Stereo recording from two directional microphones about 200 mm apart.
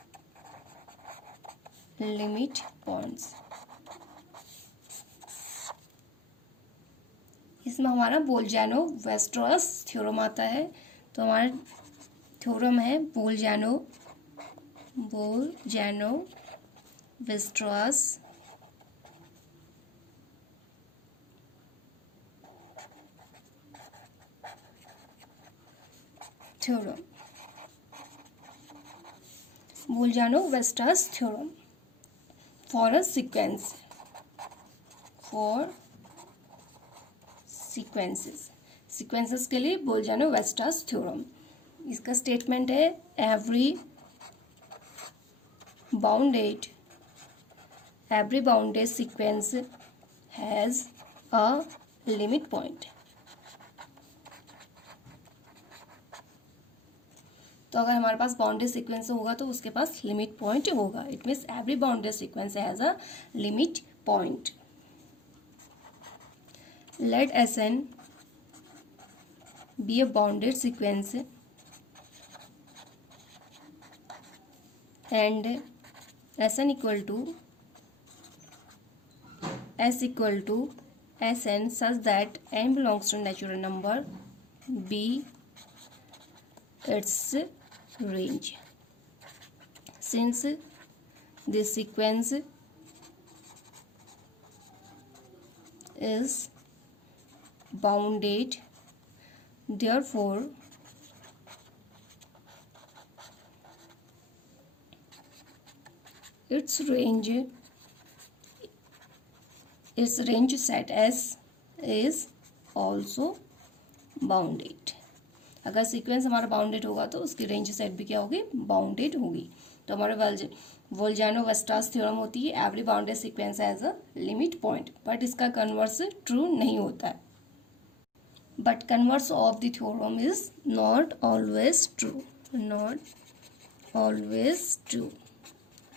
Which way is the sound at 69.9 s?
40° left (ahead or behind).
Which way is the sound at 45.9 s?
35° left (ahead or behind).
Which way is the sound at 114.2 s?
30° left (ahead or behind).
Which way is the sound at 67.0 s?
35° left (ahead or behind).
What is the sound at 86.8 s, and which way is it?
A woman's voice, 30° left (ahead or behind).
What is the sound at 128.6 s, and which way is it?
A woman's voice, 35° left (ahead or behind).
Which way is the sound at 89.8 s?
30° left (ahead or behind).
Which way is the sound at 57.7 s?
30° left (ahead or behind).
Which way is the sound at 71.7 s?
45° right (ahead or behind).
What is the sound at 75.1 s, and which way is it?
Speech, 30° left (ahead or behind).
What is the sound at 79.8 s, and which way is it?
Speech, 35° left (ahead or behind).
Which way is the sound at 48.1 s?
40° left (ahead or behind).